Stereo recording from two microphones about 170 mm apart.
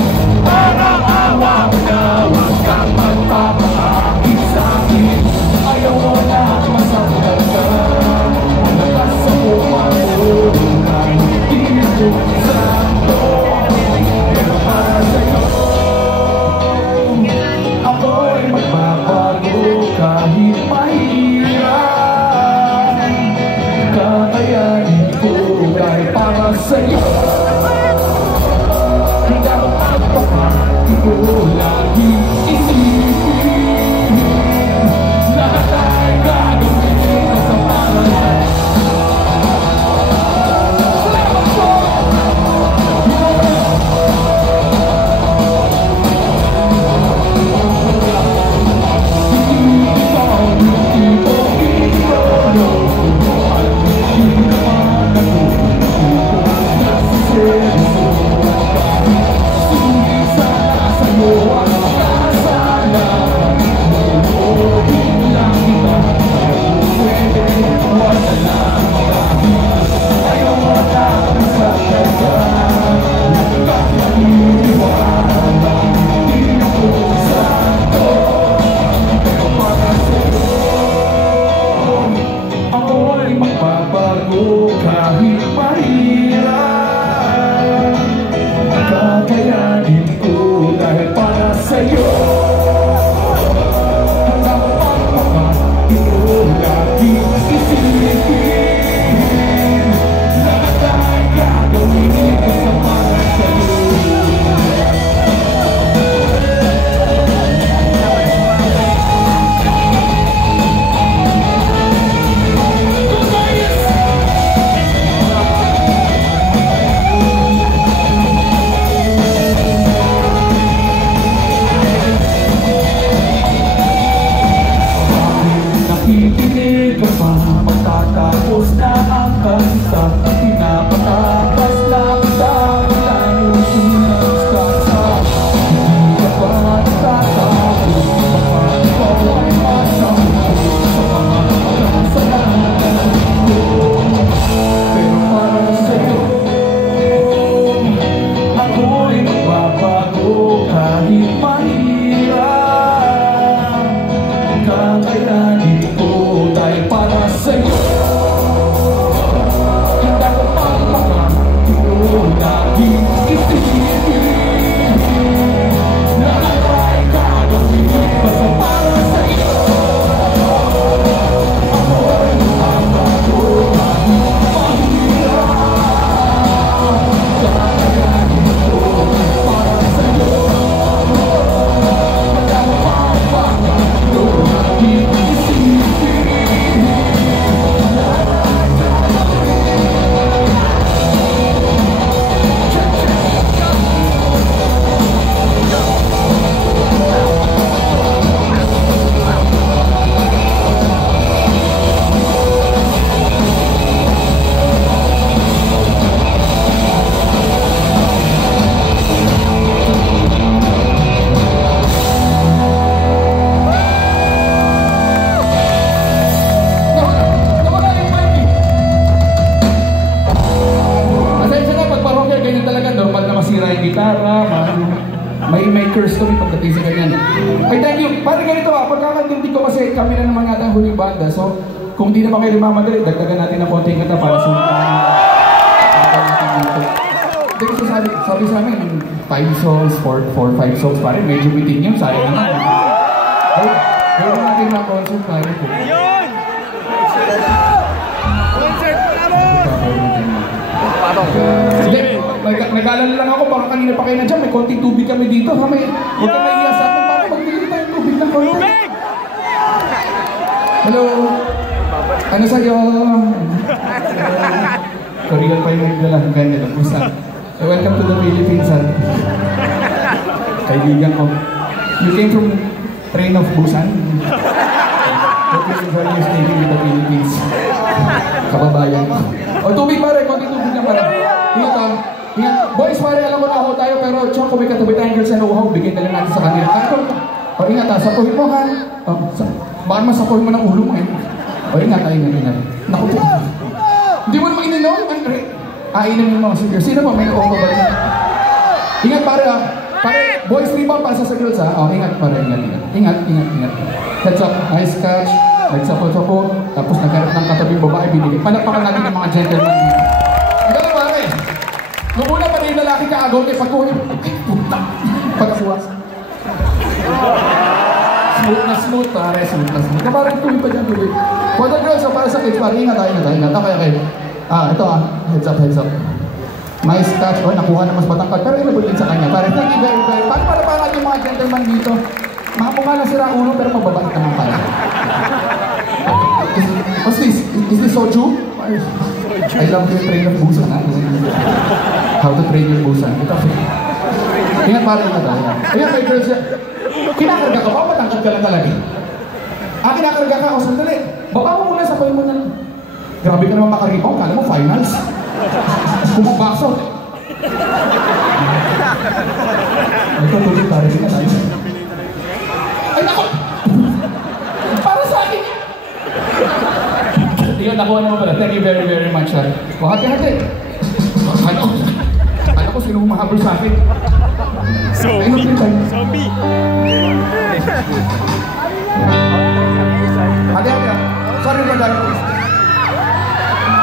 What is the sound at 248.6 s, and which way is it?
Music, 65° right (ahead or behind).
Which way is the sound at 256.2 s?
45° left (ahead or behind).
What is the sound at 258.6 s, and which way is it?
Chatter, 45° left (ahead or behind).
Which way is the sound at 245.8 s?
45° left (ahead or behind).